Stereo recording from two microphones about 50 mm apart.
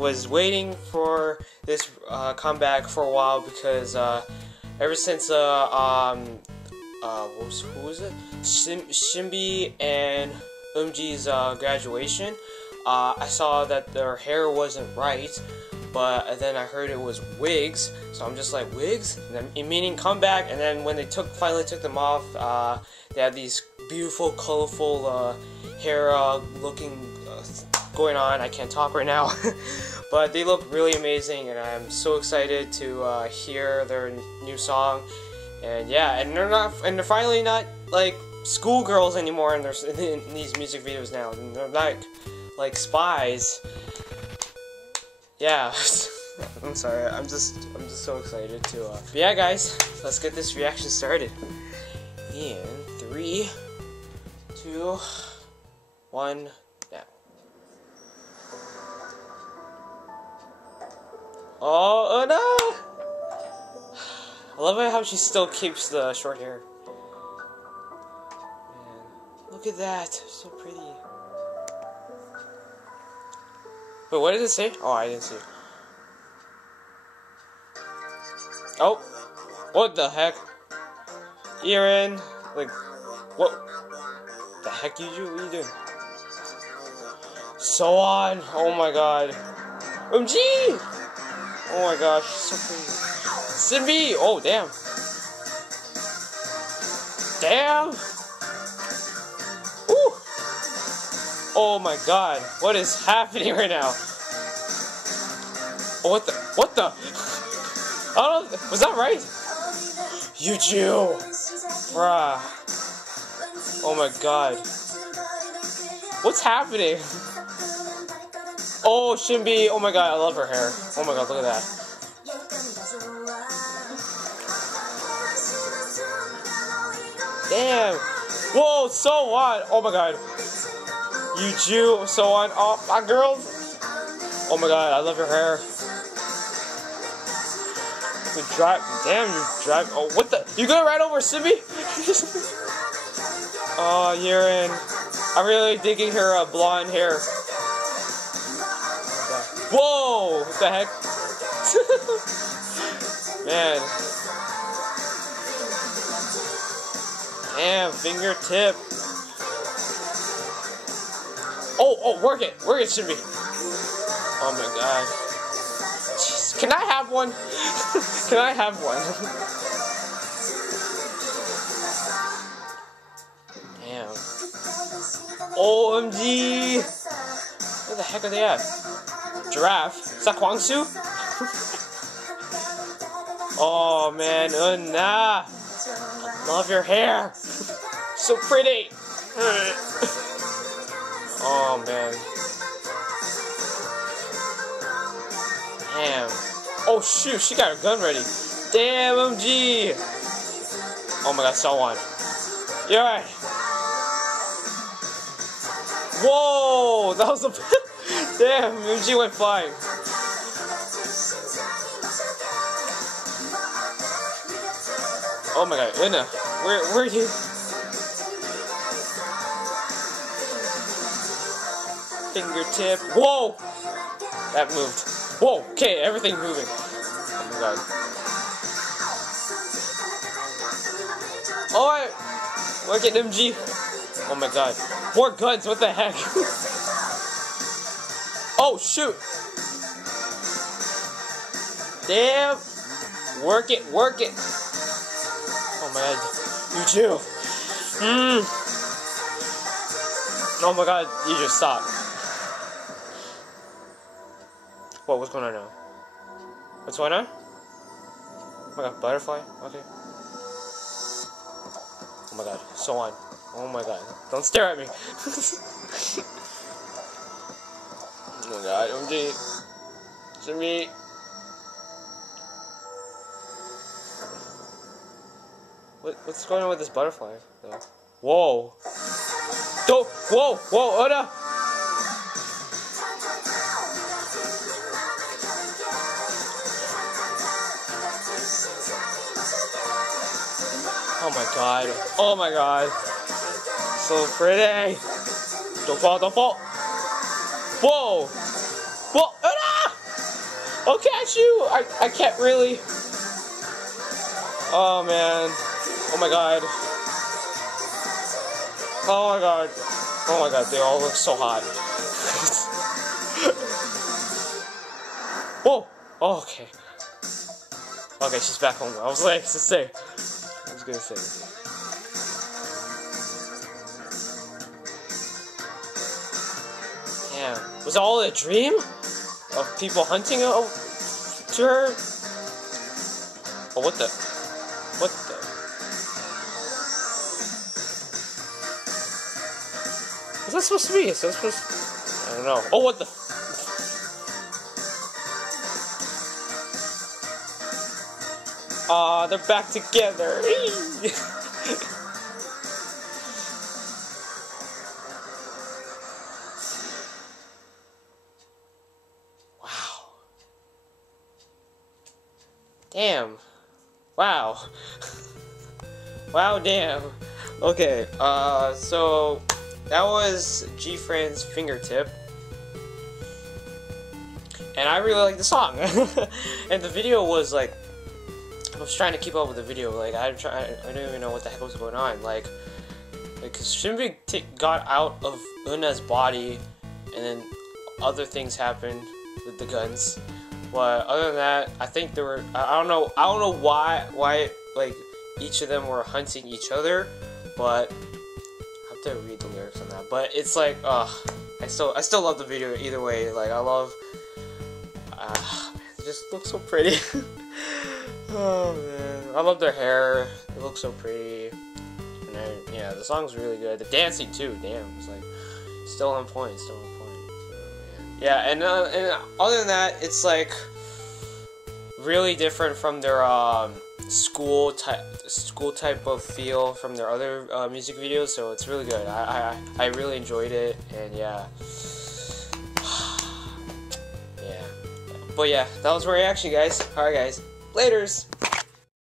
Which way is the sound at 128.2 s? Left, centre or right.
Centre.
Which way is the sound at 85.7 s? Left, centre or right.
Centre.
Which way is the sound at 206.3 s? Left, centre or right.
Centre.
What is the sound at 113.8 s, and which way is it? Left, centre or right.
Speech, centre.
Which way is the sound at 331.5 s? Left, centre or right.
Centre.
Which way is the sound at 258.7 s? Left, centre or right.
Centre.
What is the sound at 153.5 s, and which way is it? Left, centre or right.
Speech, centre.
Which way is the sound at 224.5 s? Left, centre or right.
Centre.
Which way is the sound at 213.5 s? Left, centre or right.
Centre.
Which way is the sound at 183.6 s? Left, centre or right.
Centre.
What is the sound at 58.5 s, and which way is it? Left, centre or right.
Music, centre.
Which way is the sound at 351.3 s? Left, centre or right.
Centre.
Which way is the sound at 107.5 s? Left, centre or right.
Centre.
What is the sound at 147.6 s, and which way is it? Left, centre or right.
Music, centre.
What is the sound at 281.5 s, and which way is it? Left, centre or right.
Music, centre.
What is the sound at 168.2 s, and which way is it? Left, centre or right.
Music, centre.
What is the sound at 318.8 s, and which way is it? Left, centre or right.
A woman's voice, centre.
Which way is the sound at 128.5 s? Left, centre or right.
Centre.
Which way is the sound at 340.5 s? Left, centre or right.
Centre.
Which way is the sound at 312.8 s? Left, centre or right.
Centre.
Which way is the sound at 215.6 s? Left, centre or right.
Centre.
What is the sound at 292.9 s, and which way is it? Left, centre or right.
Music, centre.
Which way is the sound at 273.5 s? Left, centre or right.
Centre.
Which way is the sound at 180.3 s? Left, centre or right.
Centre.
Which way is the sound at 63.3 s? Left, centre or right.
Centre.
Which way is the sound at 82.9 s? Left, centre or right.
Centre.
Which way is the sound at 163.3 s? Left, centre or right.
Centre.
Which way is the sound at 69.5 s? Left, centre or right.
Centre.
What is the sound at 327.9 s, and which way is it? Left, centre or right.
Speech, centre.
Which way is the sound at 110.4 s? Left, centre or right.
Centre.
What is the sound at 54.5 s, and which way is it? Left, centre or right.
Speech, centre.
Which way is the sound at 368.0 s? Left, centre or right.
Centre.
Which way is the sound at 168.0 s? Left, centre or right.
Centre.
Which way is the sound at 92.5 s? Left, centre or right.
Centre.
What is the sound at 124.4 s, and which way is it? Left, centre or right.
Music, centre.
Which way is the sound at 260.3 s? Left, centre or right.
Centre.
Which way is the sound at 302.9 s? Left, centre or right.
Centre.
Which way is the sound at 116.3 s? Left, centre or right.
Centre.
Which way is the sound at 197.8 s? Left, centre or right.
Centre.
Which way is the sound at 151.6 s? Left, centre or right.
Centre.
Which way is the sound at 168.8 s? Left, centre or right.
Centre.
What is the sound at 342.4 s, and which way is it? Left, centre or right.
Speech, centre.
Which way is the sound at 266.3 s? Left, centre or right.
Centre.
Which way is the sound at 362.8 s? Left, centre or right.
Centre.